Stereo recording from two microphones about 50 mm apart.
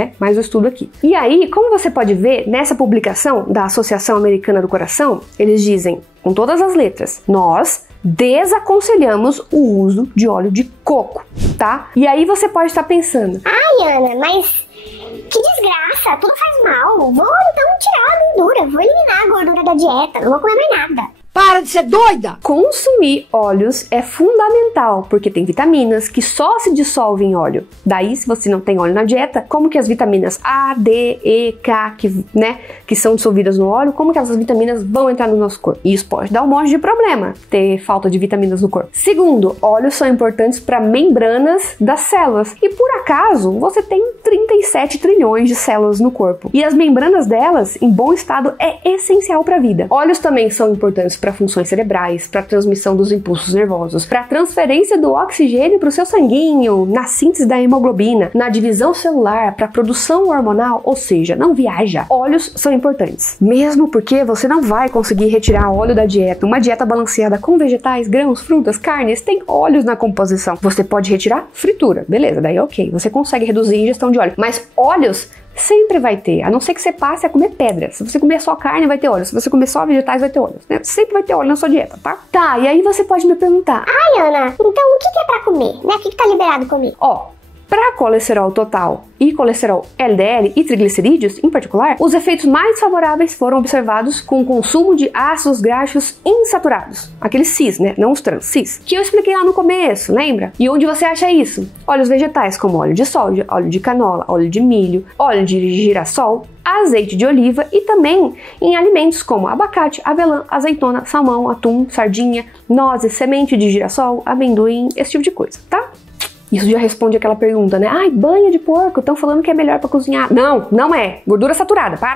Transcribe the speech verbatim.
né? Mais um estudo aqui. E aí, como você pode ver, nessa publicação da Associação Americana do Coração, eles dizem, com todas as letras, nós desaconselhamos o uso de óleo de coco, tá? E aí você pode estar pensando, ai, Ana, mas que desgraça, tudo faz mal, vou então tirar a gordura, vou eliminar a gordura da dieta, não vou comer mais nada. Para de ser doida! Consumir óleos é fundamental, porque tem vitaminas que só se dissolvem em óleo. Daí, se você não tem óleo na dieta, como que as vitaminas A, D, E, K, que, né, que são dissolvidas no óleo, como que essas vitaminas vão entrar no nosso corpo? E isso pode dar um monte de problema, ter falta de vitaminas no corpo. Segundo, óleos são importantes para membranas das células. E por acaso, você tem trinta e sete trilhões de células no corpo. E as membranas delas, em bom estado, é essencial para a vida. Óleos também são importantes para funções cerebrais, para transmissão dos impulsos nervosos, para transferência do oxigênio para o seu sanguíneo, na síntese da hemoglobina, na divisão celular, para produção hormonal, ou seja, não viaja. Óleos são importantes, mesmo porque você não vai conseguir retirar óleo da dieta. Uma dieta balanceada com vegetais, grãos, frutas, carnes, tem óleos na composição. Você pode retirar fritura, beleza, daí ok, você consegue reduzir a ingestão de óleo, mas óleos sempre vai ter, a não ser que você passe a comer pedra. Se você comer só carne, vai ter óleo. Se você comer só vegetais, vai ter óleo, né? Sempre vai ter óleo na sua dieta, tá? Tá, e aí você pode me perguntar, ai, Ana, então o que é pra comer, né? O que, que tá liberado comer? Ó, para colesterol total e colesterol L D L e triglicerídeos, em particular, os efeitos mais favoráveis foram observados com o consumo de ácidos graxos insaturados, aqueles cis, né? Não os trans, cis, que eu expliquei lá no começo, lembra? E onde você acha isso? Óleos vegetais como óleo de soja, óleo de canola, óleo de milho, óleo de girassol, azeite de oliva e também em alimentos como abacate, avelã, azeitona, salmão, atum, sardinha, nozes, semente de girassol, amendoim, esse tipo de coisa, tá? Isso já responde aquela pergunta, né? Ai, banha de porco, estão falando que é melhor para cozinhar. Não, não é. Gordura saturada, para!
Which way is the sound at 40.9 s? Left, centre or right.
Centre.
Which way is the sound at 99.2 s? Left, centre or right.
Centre.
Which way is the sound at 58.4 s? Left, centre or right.
Left.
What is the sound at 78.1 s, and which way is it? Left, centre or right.
Speech, left.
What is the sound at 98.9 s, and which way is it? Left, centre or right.
Speech, left.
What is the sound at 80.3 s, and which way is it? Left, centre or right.
Speech, left.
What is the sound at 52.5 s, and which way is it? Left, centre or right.
Speech, left.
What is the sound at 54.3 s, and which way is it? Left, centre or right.
A woman's voice, centre.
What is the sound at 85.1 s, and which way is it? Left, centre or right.
A child's voice, left.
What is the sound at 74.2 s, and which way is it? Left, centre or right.
Speech, left.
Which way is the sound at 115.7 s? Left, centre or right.
Centre.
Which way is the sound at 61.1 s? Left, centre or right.
Centre.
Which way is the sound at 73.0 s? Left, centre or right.
Left.